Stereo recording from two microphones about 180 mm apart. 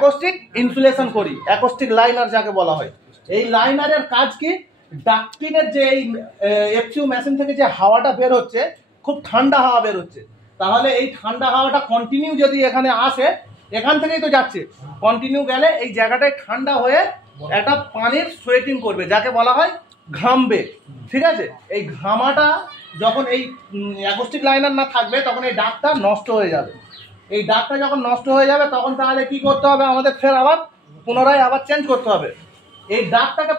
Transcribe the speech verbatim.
Acoustic insulation করি, acoustic liner যাকে বলা হয়। এই লাইনারের কাজ কি, ডাকটিনের যে এই এফসিউ মেশিন থেকে যে হাওয়াটা বের হচ্ছে, খুব ঠান্ডা হাওয়া বের হচ্ছে, তাহলে এই ঠান্ডা হাওয়াটা কন্টিনিউ যদি এখানে আসে, এখান থেকেই তো যাচ্ছে, কন্টিনিউ গেলে এই জায়গাটায় ঠান্ডা হয়ে একটা পানির সোয়েটিং করবে, যাকে বলা হয় ঘামবে। ঠিক আছে, এই ঘামাটা যখন এই অ্যাকোস্টিক লাইনার না থাকবে তখন এই ডাকটা নষ্ট হয়ে যাবে। এই ডাকটা যখন নষ্ট হয়ে যাবে তখন তাহলে কি করতে হবে, আমাদের ফের আবার পুনরায় আবার চেঞ্জ করতে হবে। এই ডাকটাকে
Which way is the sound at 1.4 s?
10° right (ahead or behind).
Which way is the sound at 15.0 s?
5° left (ahead or behind).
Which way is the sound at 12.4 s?
15° right (ahead or behind).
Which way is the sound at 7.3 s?
20° right (ahead or behind).